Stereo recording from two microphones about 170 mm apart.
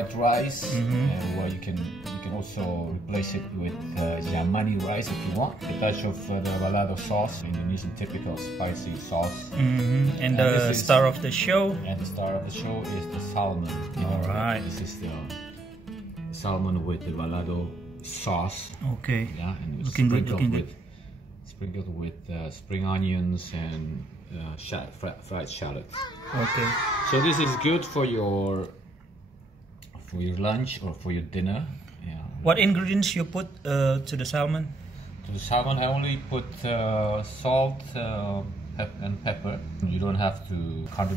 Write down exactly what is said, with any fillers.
rice, mm-hmm. uh, well, you can you can also replace it with uh, Yamani rice if you want. A touch of uh, the balado sauce, Indonesian typical spicy sauce. Mm-hmm. And, and the star is, of the show. And the star of the show is the salmon. You know, All right. This is the salmon with the balado sauce. Okay. Yeah, and looking good. Looking with, good. Sprinkled with uh, spring onions and uh, shad fr fried shallots. Okay. So this is good for your. For your lunch or for your dinner. Yeah. What ingredients you put uh, to the salmon? To the salmon, I only put uh, salt uh, pep and pepper. You don't have to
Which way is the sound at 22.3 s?
30° left (ahead or behind).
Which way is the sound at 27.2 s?
45° left (ahead or behind).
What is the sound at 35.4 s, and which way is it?
A child's voice, 40° left (ahead or behind).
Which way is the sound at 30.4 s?
35° left (ahead or behind).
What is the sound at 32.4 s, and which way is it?
A man's voice, 5° left (ahead or behind).